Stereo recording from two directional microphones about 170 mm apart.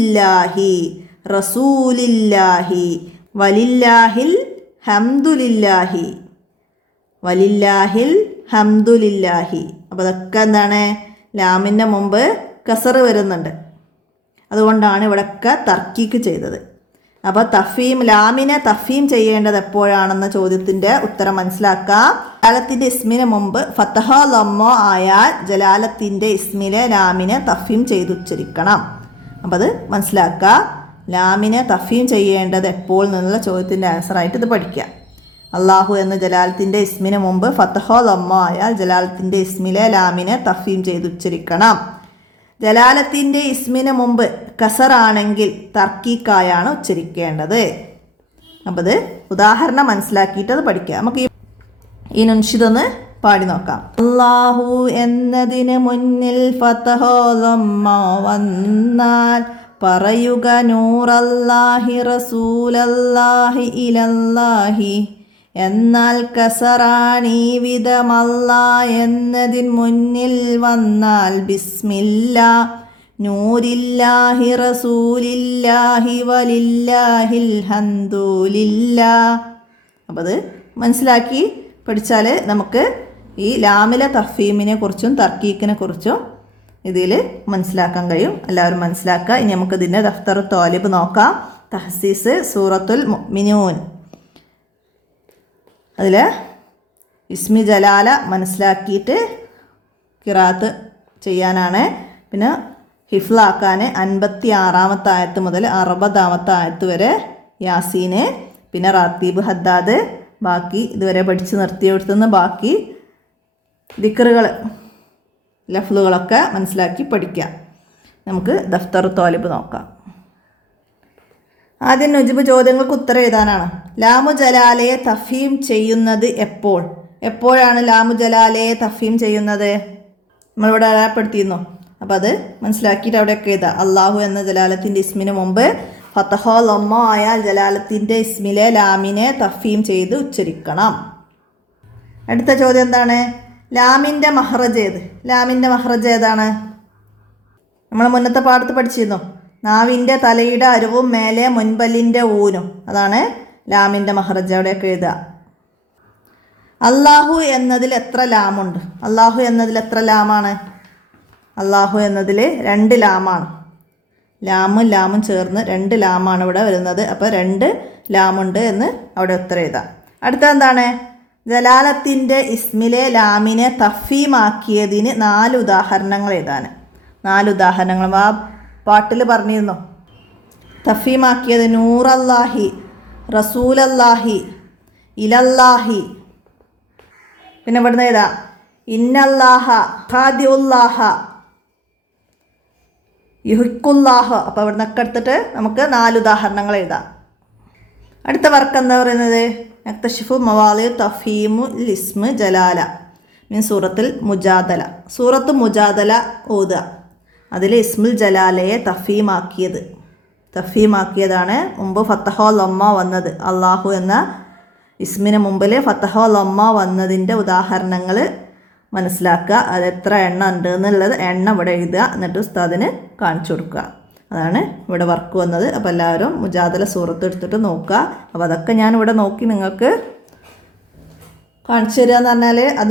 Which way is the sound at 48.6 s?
25° left (ahead or behind).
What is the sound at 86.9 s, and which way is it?
A woman's voice, 20° left (ahead or behind).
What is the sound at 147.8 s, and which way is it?
A woman's voice, 15° left (ahead or behind).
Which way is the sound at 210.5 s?
20° left (ahead or behind).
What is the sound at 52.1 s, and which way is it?
Mantra, 20° left (ahead or behind).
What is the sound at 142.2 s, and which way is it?
A woman's voice, 15° left (ahead or behind).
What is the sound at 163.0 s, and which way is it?
A woman's voice, 20° left (ahead or behind).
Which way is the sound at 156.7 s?
25° left (ahead or behind).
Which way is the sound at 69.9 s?
30° left (ahead or behind).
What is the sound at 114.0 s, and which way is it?
A woman's voice, 15° left (ahead or behind).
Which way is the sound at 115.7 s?
25° left (ahead or behind).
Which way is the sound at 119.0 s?
5° right (ahead or behind).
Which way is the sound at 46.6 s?
25° left (ahead or behind).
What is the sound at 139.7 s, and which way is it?
A woman's voice, 30° left (ahead or behind).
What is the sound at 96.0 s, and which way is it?
A woman's voice, 20° left (ahead or behind).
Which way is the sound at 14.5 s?
25° left (ahead or behind).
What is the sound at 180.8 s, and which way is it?
A woman's voice, 25° left (ahead or behind).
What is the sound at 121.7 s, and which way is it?
Speech, 10° left (ahead or behind).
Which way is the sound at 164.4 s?
25° left (ahead or behind).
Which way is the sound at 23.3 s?
30° left (ahead or behind).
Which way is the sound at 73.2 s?
25° left (ahead or behind).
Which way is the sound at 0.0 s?
20° left (ahead or behind).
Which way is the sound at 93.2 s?
25° left (ahead or behind).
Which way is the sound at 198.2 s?
5° left (ahead or behind).